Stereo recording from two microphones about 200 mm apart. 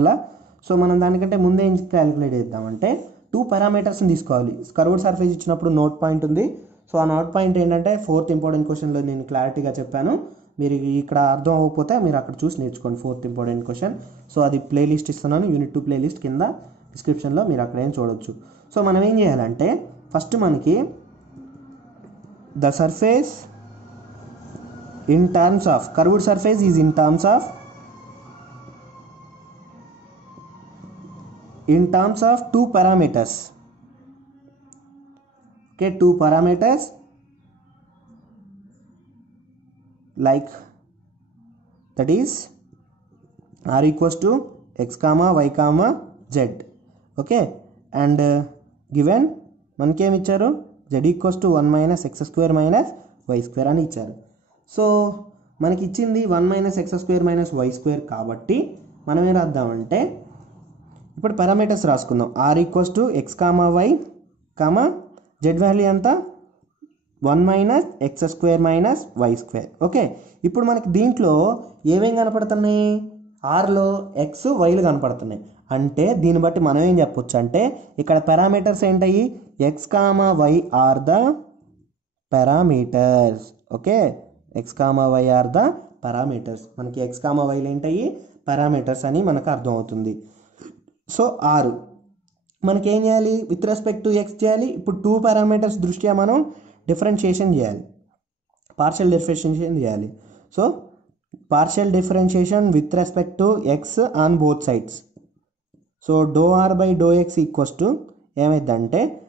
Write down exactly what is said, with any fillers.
అలా సో మనం దానికంటే ముందే ఏం క్యాలిక్యులేట్ చేద్దామంటే టూ పారామీటర్స్ని తీసుకోవాలి. కర్వ్డ్ సర్ఫేస్ ఇచ్చినప్పుడు నోట్ పాయింట్ ఉంది. సో ఆ నోట్ పాయింట్ ఏంటంటే ఫోర్త్ ఇంపార్టెంట్ క్వశ్చన్లో నేను క్లారిటీగా చెప్పాను. మీరు ఇక్కడ అర్థం అవ్వకపోతే మీరు అక్కడ చూసి నేర్చుకోండి ఫోర్త్ ఇంపార్టెంట్ క్వశ్చన్. సో అది ప్లేలిస్ట్ ఇస్తున్నాను, యూనిట్ టూ ప్లేలిస్ట్ కింద డిస్క్రిప్షన్లో మీరు అక్కడ ఏం చూడవచ్చు. సో మనం ఏం చేయాలంటే ఫస్ట్ మనకి the surface in terms of curved surface is in terms of in terms of two parameters. Okay, two parameters like that is r equals to x comma y comma z. Okay, and uh, given మనకి ఏమి ఇచ్చారు z equals to one minus x square minus y square అని ఇచ్చారు. So మనకి ఇచ్చింది one minus x square minus y square కాబట్టి మనం ఏం రాద్దామంటే ఇప్పుడు parameters రాసుకుందాం. r equals to X comma why comma Z value ఎంత one minus X square minus y square. Okay, ఇప్పుడు మనకి దీంట్లో ఏమేమి కనపడుతున్నాయి, ఆర్లో ఎక్స్ వైలు కనపడుతున్నాయి. అంటే దీన్ని బట్టి మనం ఏం చెప్పొచ్చు అంటే ఇక్కడ parameters ఏంటయ్యి X comma why are the parameters. Okay, X comma why are the parameters. మనకి ఎక్స్ కామా వైలు ఏంటయ్యి పారామీటర్స్ అని మనకు అర్థం అవుతుంది. సో ఆరు మనకి ఏం చేయాలి విత్ రెస్పెక్ట్ టు ఎక్స్ చేయాలి. ఇప్పుడు టూ పారామీటర్స్ దృష్ట్యా మనం డిఫరెన్షియేషన్ చేయాలి, పార్షియల్ డిఫరెన్షియేషన్ చేయాలి. So partial differentiation with respect to X on both sides. So do are by do X equals to ఏమైందంటే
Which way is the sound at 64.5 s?
40° right (ahead or behind).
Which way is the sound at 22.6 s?
45° right (ahead or behind).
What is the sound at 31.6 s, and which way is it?
Speech, 55° right (ahead or behind).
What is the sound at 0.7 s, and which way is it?
Speech, 50° right (ahead or behind).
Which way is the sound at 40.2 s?
45° right (ahead or behind).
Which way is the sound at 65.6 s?
40° right (ahead or behind).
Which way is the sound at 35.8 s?
55° right (ahead or behind).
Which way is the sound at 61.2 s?
40° right (ahead or behind).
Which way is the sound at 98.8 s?
35° right (ahead or behind).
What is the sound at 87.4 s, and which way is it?
Speech, 35° right (ahead or behind).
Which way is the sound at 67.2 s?
40° right (ahead or behind).